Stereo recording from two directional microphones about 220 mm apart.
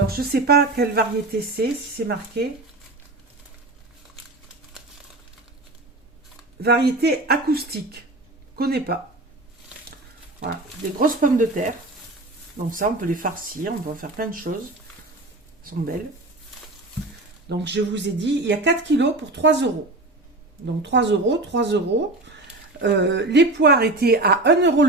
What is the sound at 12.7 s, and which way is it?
Speech, 35° right (ahead or behind).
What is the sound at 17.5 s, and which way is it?
Speech, 50° right (ahead or behind).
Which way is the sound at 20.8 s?
55° right (ahead or behind).